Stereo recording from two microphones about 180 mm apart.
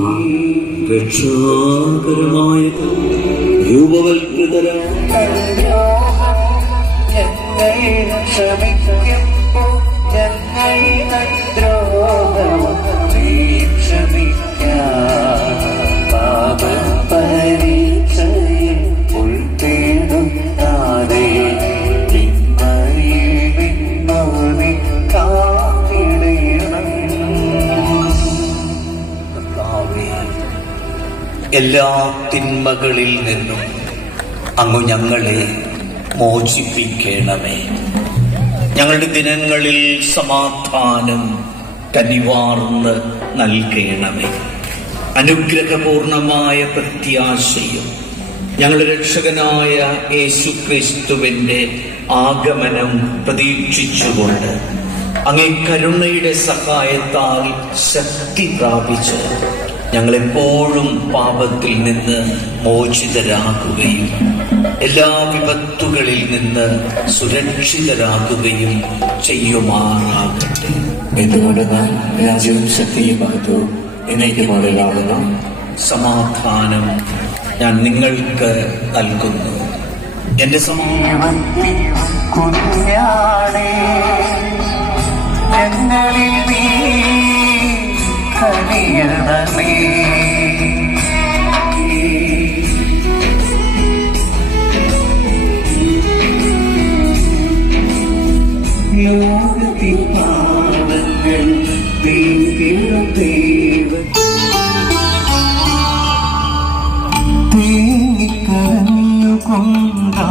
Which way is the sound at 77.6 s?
75° left (ahead or behind).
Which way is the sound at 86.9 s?
Centre (ahead or behind).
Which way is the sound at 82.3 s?
20° left (ahead or behind).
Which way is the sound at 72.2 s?
60° left (ahead or behind).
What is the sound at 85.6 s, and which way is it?
Music, centre (ahead or behind).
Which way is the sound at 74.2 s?
60° left (ahead or behind).